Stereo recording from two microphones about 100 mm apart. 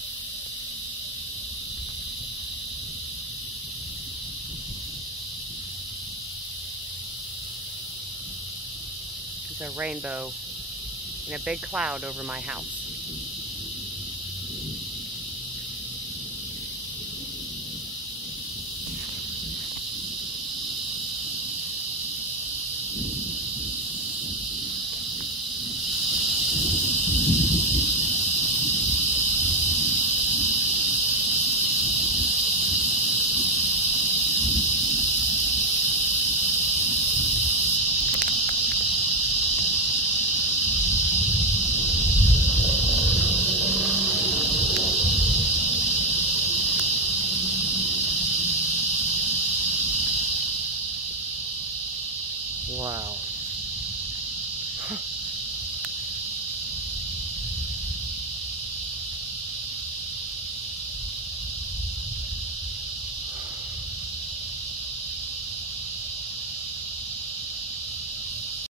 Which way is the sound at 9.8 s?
15° right (ahead or behind).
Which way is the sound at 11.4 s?
10° right (ahead or behind).